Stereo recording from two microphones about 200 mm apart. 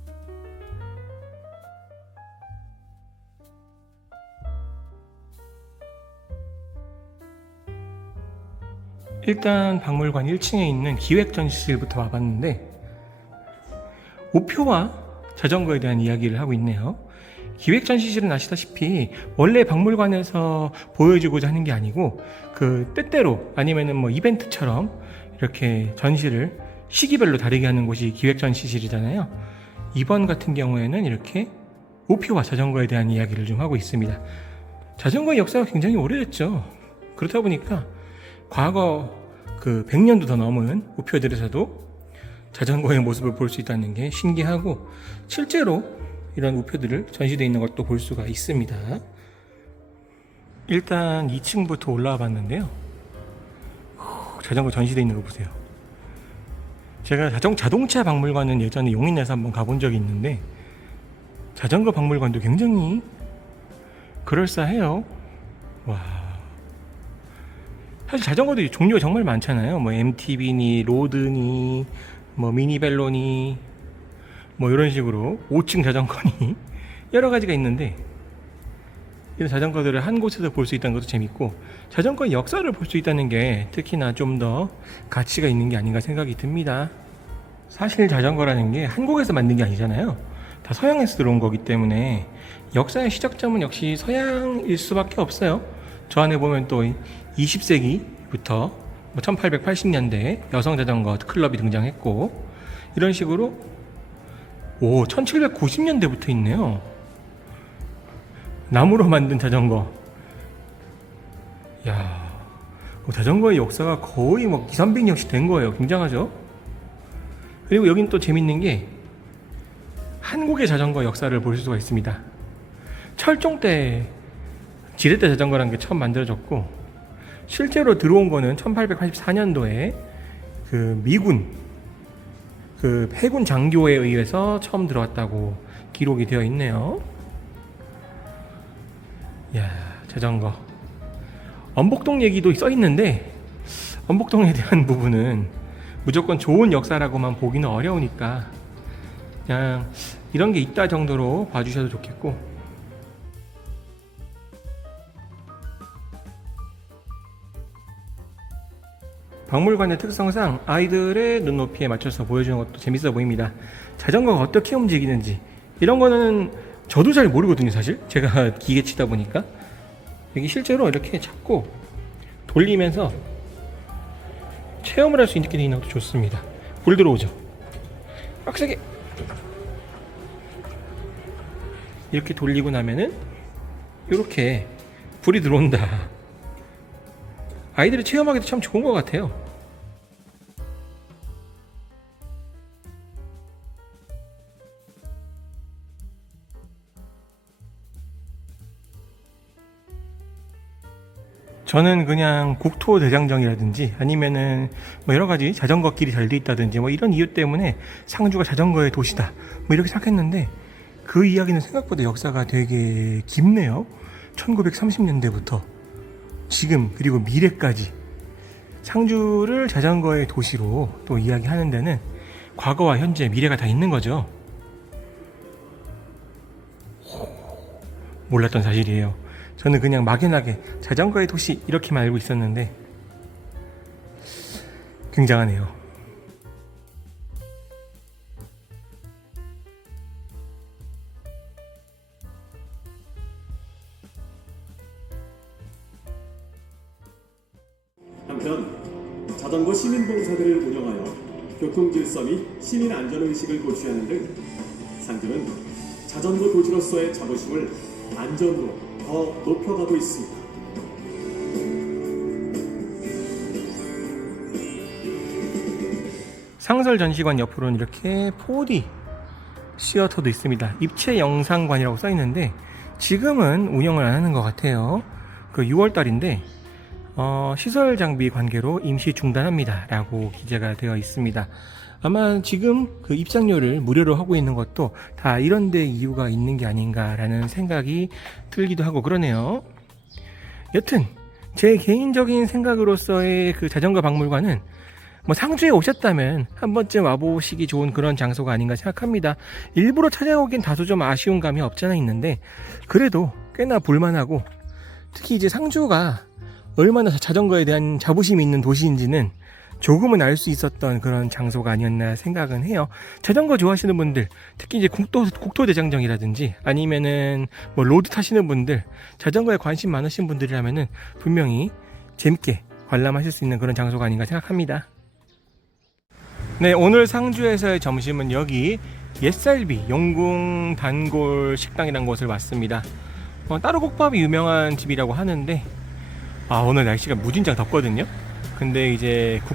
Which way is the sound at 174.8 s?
10° right (ahead or behind).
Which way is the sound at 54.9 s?
5° right (ahead or behind).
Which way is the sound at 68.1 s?
Centre (ahead or behind).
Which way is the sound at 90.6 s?
5° right (ahead or behind).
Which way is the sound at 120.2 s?
5° left (ahead or behind).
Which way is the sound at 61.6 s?
5° right (ahead or behind).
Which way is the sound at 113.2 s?
10° right (ahead or behind).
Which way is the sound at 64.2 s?
Centre (ahead or behind).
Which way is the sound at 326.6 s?
5° right (ahead or behind).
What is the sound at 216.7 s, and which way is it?
Speech, 15° right (ahead or behind).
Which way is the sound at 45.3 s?
5° right (ahead or behind).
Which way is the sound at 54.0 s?
10° right (ahead or behind).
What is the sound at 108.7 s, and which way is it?
A man's voice, 10° right (ahead or behind).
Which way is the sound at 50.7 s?
5° right (ahead or behind).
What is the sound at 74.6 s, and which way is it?
Mantra, 5° right (ahead or behind).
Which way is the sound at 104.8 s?
Centre (ahead or behind).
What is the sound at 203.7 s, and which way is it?
Speech, 15° right (ahead or behind).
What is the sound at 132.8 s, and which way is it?
Speech, 15° right (ahead or behind).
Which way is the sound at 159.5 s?
10° right (ahead or behind).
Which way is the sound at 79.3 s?
10° left (ahead or behind).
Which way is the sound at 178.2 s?
5° right (ahead or behind).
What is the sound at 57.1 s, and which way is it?
Speech, 5° right (ahead or behind).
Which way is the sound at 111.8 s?
5° right (ahead or behind).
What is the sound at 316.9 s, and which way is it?
Speech, 5° right (ahead or behind).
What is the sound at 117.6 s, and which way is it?
Speech, 5° right (ahead or behind).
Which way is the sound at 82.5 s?
Centre (ahead or behind).